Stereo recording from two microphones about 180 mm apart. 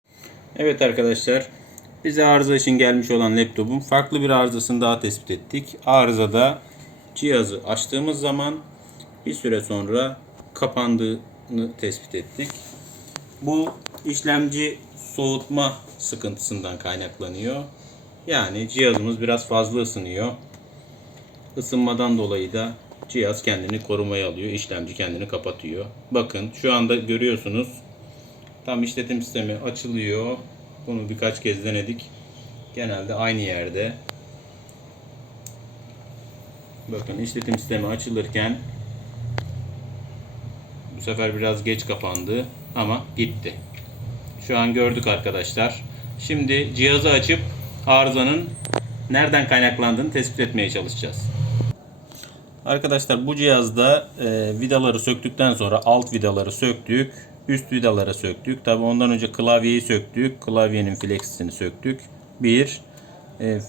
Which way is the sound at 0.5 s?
50° right (ahead or behind).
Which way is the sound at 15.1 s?
30° right (ahead or behind).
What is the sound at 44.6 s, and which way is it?
A man's voice, 90° right.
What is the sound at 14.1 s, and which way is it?
Speech, 15° right (ahead or behind).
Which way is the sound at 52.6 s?
50° right (ahead or behind).